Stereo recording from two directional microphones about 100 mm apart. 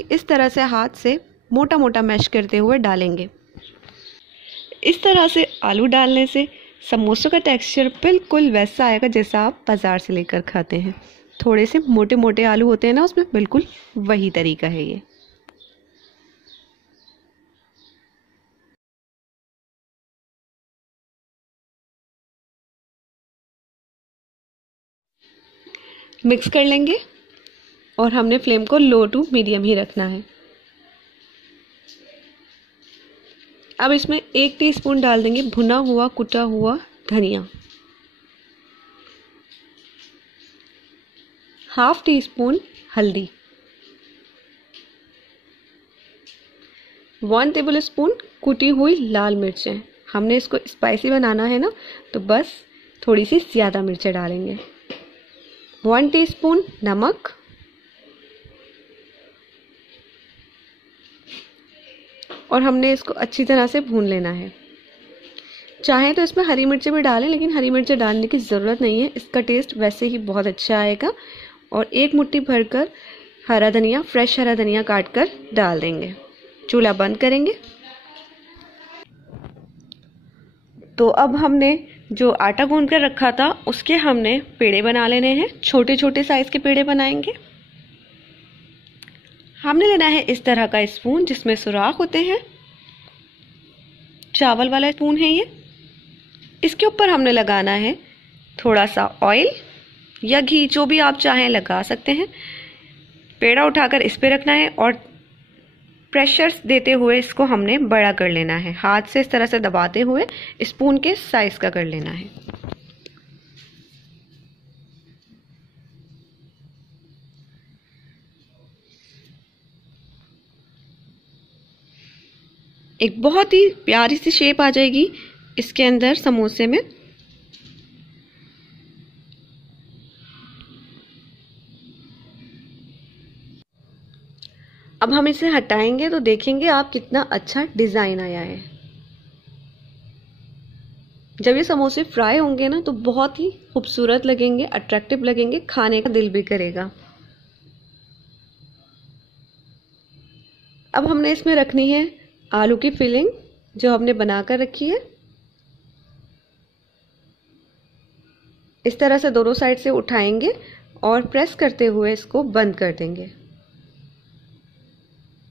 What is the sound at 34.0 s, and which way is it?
Speech, 70° right (ahead or behind).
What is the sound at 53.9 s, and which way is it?
Speech, 50° right (ahead or behind).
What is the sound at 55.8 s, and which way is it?
Speech, 45° right (ahead or behind).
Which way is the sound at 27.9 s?
60° right (ahead or behind).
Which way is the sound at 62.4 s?
35° right (ahead or behind).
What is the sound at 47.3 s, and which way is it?
Speech, 50° right (ahead or behind).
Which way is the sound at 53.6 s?
40° right (ahead or behind).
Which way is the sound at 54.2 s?
35° right (ahead or behind).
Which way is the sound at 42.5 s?
50° right (ahead or behind).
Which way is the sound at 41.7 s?
60° right (ahead or behind).